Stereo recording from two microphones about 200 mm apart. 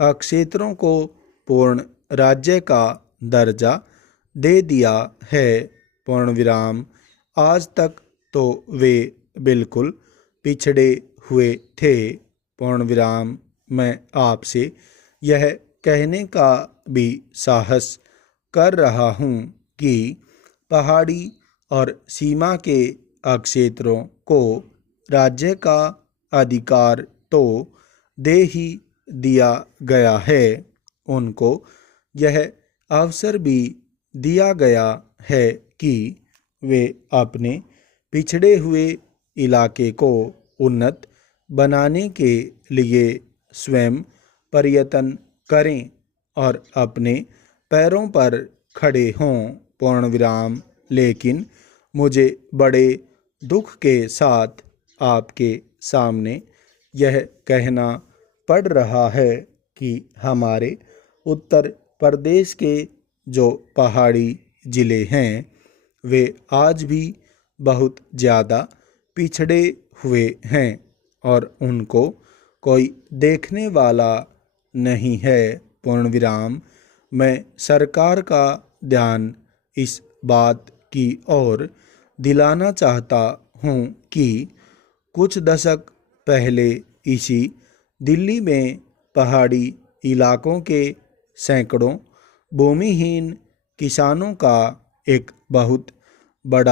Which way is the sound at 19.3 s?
55° left (ahead or behind).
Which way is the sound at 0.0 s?
55° left (ahead or behind).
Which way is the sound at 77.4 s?
55° left (ahead or behind).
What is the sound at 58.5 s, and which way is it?
Speech, 50° left (ahead or behind).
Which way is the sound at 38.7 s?
50° left (ahead or behind).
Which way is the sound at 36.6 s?
40° left (ahead or behind).